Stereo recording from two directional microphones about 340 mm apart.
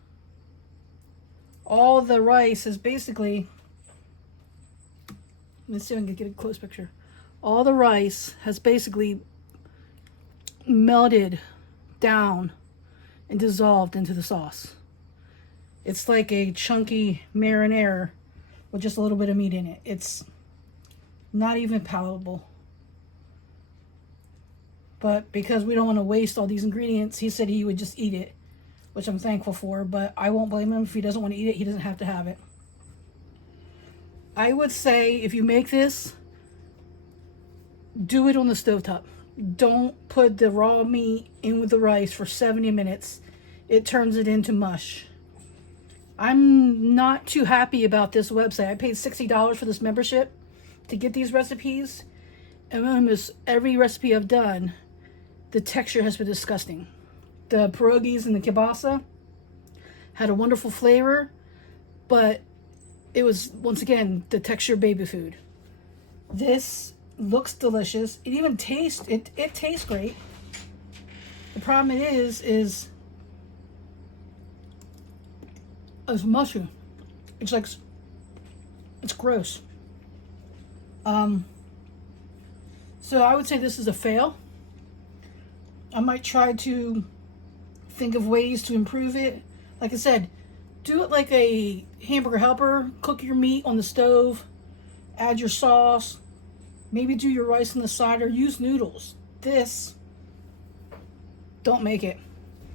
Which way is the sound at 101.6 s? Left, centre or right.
Left.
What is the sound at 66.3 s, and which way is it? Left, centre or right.
Speech, centre.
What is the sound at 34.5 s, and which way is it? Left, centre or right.
Speech, left.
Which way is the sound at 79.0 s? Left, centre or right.
Centre.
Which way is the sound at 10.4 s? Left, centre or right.
Left.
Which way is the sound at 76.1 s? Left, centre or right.
Centre.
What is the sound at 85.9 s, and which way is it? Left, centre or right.
A woman's voice, centre.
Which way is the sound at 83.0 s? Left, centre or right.
Left.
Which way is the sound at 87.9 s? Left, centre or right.
Left.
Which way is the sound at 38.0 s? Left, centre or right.
Left.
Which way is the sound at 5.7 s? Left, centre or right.
Centre.